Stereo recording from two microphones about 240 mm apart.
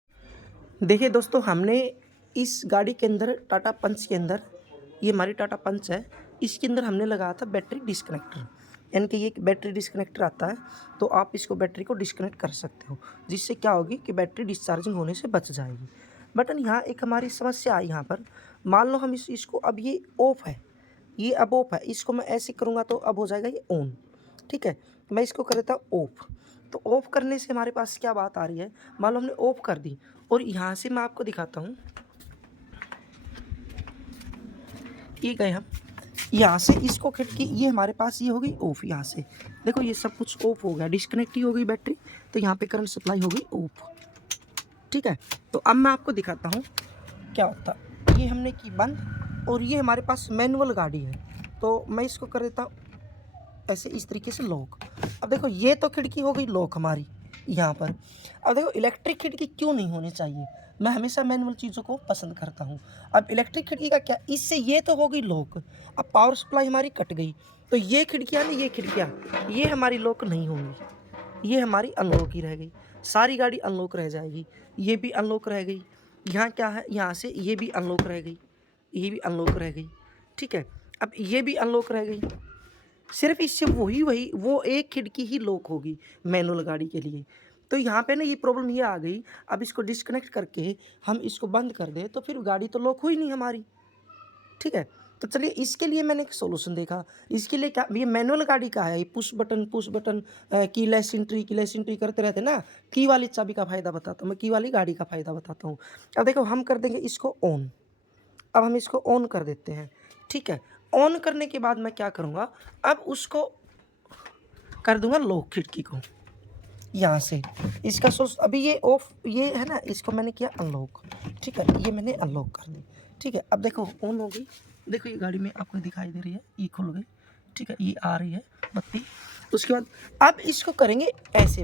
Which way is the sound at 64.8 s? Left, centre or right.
Right.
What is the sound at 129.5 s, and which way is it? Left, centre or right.
Speech, centre.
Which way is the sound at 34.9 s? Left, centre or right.
Centre.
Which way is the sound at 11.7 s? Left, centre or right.
Centre.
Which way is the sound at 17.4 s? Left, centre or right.
Left.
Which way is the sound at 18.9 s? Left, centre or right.
Centre.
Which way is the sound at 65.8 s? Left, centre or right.
Right.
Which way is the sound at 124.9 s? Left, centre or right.
Left.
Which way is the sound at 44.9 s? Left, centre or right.
Centre.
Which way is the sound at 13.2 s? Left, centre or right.
Centre.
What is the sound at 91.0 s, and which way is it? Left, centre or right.
A woman's voice, right.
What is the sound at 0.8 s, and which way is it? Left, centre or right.
A woman's voice, centre.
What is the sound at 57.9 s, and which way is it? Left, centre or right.
A woman's voice, right.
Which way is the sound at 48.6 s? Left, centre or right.
Centre.